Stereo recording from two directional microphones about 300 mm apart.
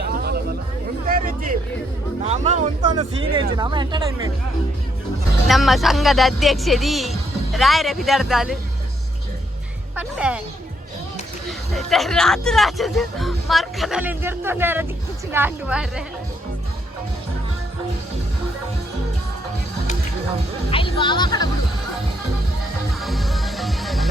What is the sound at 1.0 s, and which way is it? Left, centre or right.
Hubbub, right.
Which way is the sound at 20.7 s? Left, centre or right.
Centre.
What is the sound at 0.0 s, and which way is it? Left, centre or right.
Music, right.